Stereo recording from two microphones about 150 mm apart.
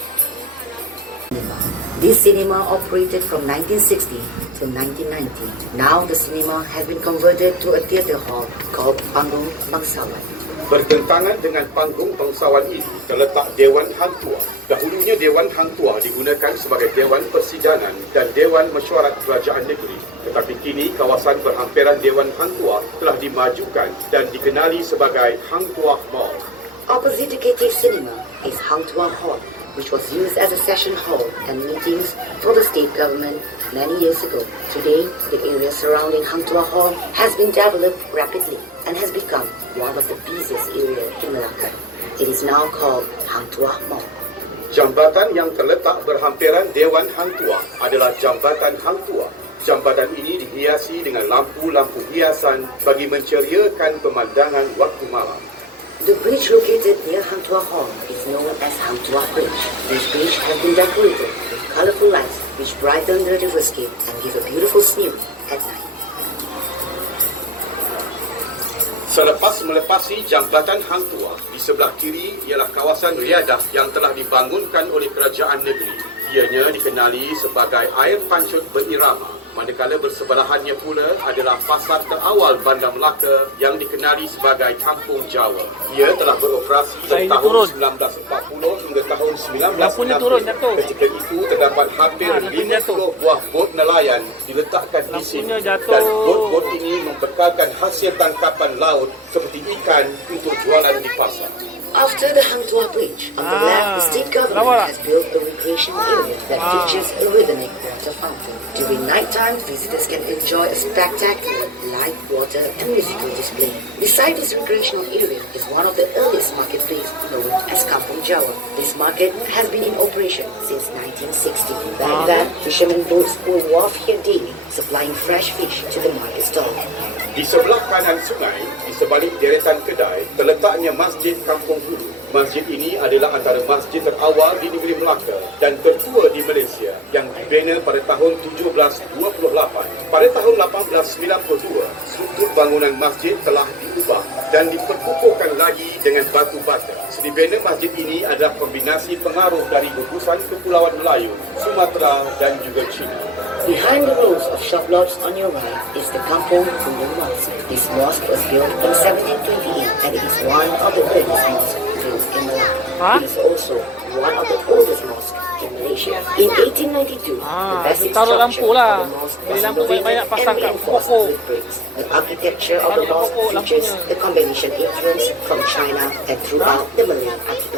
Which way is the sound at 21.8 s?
60° right (ahead or behind).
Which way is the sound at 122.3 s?
45° right (ahead or behind).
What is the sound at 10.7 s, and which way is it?
A man's voice, 75° right (ahead or behind).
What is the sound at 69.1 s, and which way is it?
A man's voice, 65° right (ahead or behind).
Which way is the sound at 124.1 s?
50° right (ahead or behind).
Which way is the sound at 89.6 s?
55° right (ahead or behind).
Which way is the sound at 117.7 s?
70° right (ahead or behind).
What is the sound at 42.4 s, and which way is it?
Speech, 90° right.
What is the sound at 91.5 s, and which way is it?
A man's voice, 50° right (ahead or behind).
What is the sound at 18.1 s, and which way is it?
A man's voice, 80° right.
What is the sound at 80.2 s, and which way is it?
A man's voice, 90° right.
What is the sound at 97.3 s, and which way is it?
A man's voice, 45° right (ahead or behind).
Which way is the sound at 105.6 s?
55° right (ahead or behind).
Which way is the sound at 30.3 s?
75° right (ahead or behind).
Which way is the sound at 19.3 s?
65° right (ahead or behind).